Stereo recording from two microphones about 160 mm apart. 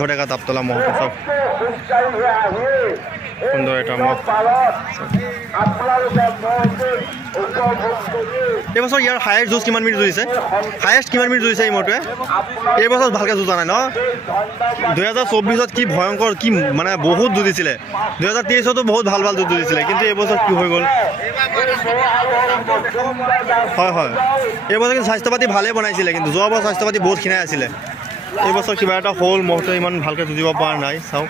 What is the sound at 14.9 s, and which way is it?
Speech, 10° left (ahead or behind).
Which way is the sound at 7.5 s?
20° left (ahead or behind).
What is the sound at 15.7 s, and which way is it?
A man's voice, 15° left (ahead or behind).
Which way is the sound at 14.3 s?
35° left (ahead or behind).